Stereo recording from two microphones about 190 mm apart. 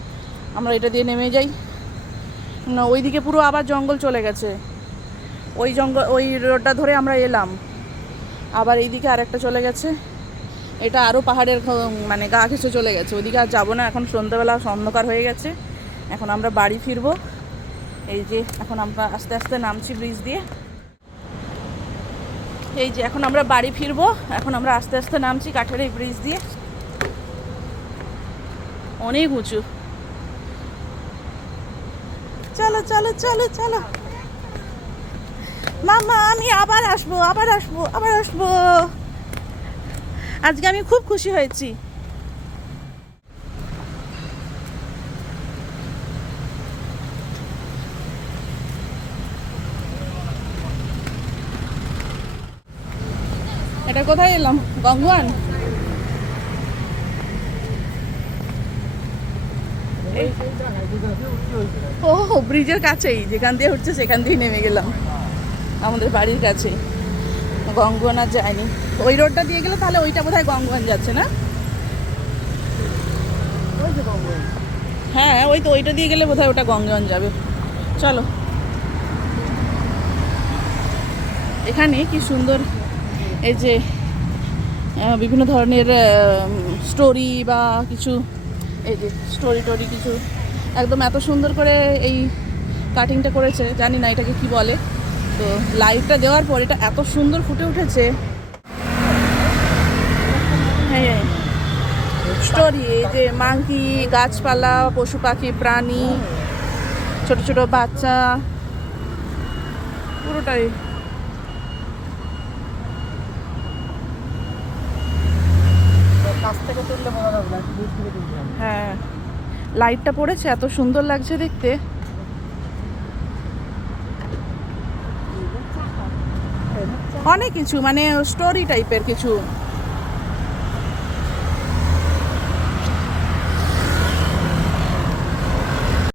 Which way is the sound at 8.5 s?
15° right (ahead or behind).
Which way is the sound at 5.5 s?
15° right (ahead or behind).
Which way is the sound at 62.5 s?
Centre (ahead or behind).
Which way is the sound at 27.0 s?
65° right (ahead or behind).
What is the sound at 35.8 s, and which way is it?
Speech, 15° left (ahead or behind).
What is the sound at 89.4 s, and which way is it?
Speech, 20° right (ahead or behind).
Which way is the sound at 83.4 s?
35° right (ahead or behind).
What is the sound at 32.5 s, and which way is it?
Speech, 15° left (ahead or behind).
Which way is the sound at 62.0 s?
20° right (ahead or behind).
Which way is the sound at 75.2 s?
30° left (ahead or behind).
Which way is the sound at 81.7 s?
5° right (ahead or behind).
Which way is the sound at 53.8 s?
30° right (ahead or behind).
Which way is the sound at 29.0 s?
5° left (ahead or behind).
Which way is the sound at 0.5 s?
20° right (ahead or behind).